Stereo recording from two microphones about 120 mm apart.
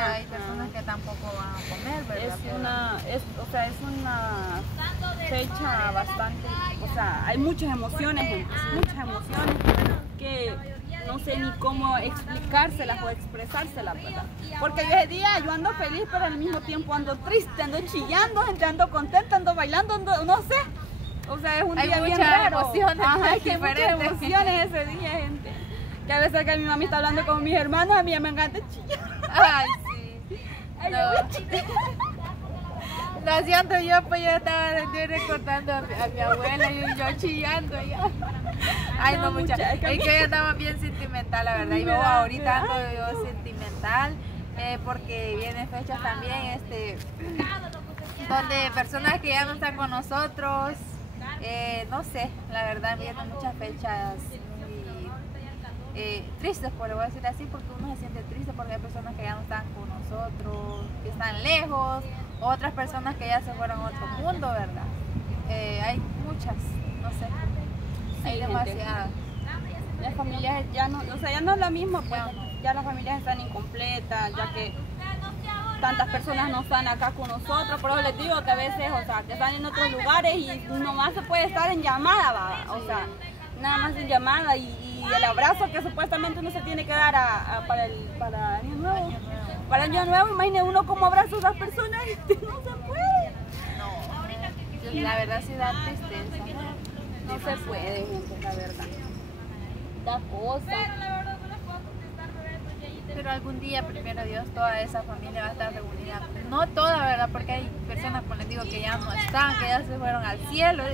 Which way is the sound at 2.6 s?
25° right (ahead or behind).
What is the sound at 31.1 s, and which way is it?
A woman's voice, 25° right (ahead or behind).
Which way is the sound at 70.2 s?
25° right (ahead or behind).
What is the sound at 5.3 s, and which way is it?
Speech, 50° right (ahead or behind).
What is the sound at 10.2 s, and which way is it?
Speech, 30° right (ahead or behind).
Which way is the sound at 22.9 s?
25° right (ahead or behind).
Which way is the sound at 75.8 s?
30° right (ahead or behind).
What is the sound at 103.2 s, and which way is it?
Speech, 10° right (ahead or behind).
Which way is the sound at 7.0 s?
30° right (ahead or behind).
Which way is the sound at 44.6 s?
5° right (ahead or behind).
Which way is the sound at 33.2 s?
10° right (ahead or behind).